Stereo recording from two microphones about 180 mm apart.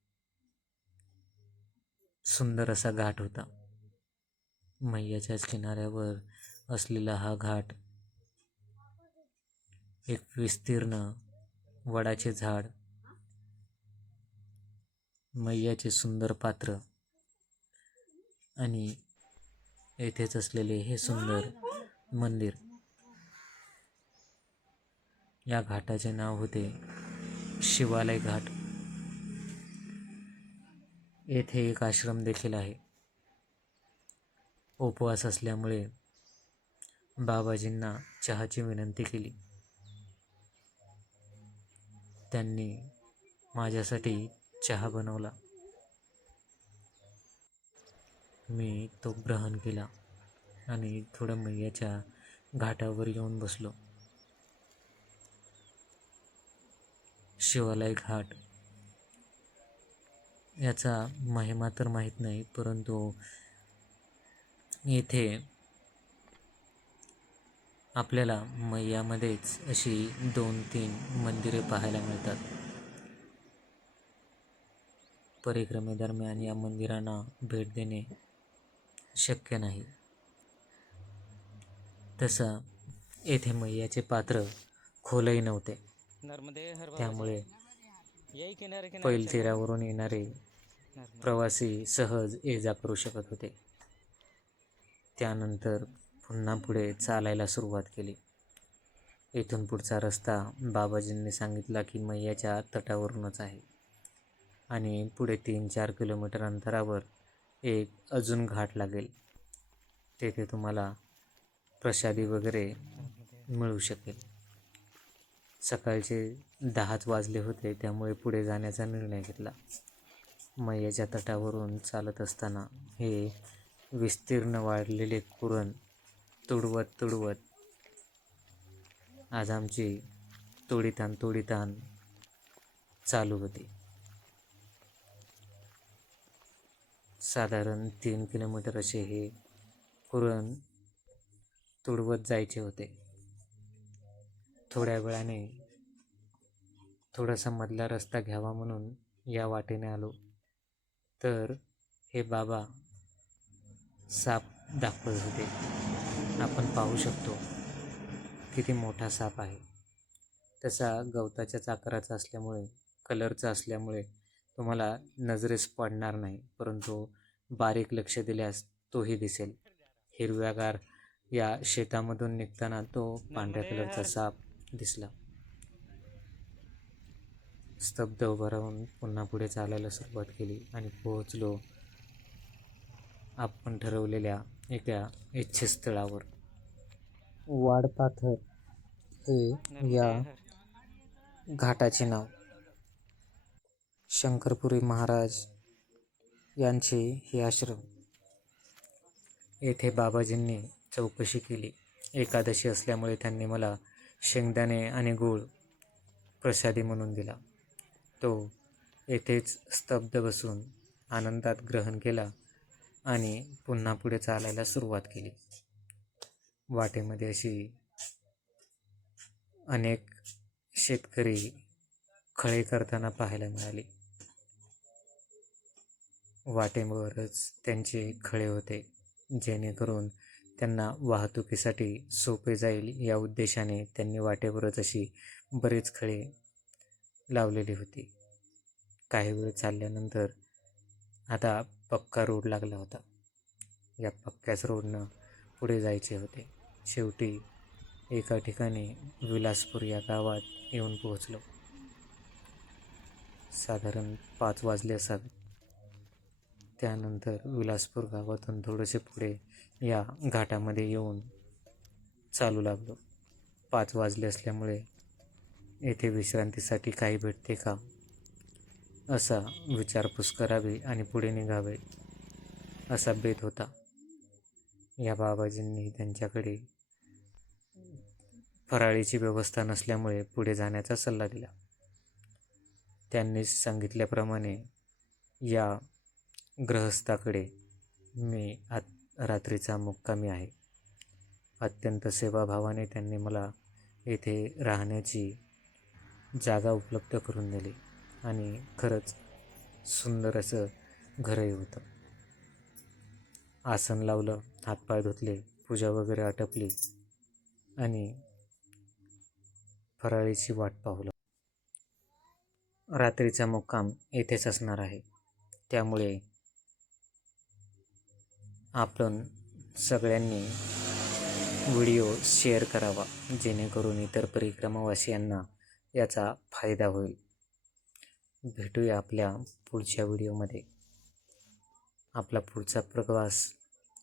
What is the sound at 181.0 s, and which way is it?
Speech, centre (ahead or behind).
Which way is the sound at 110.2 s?
5° right (ahead or behind).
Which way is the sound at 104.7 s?
5° right (ahead or behind).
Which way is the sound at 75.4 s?
Centre (ahead or behind).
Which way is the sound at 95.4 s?
Centre (ahead or behind).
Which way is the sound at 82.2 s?
Centre (ahead or behind).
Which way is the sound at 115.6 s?
Centre (ahead or behind).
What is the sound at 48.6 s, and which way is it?
Speech, centre (ahead or behind).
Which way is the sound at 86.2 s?
20° left (ahead or behind).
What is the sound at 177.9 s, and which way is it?
Speech, centre (ahead or behind).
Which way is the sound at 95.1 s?
Centre (ahead or behind).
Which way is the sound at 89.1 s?
Centre (ahead or behind).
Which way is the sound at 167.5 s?
Centre (ahead or behind).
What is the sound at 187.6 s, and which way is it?
Speech, 15° left (ahead or behind).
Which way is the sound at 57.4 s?
Centre (ahead or behind).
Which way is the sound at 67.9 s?
Centre (ahead or behind).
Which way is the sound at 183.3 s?
Centre (ahead or behind).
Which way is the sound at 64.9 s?
Centre (ahead or behind).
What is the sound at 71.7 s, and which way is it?
Speech, centre (ahead or behind).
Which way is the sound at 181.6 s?
55° left (ahead or behind).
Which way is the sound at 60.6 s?
Centre (ahead or behind).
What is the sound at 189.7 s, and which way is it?
Speech, 5° left (ahead or behind).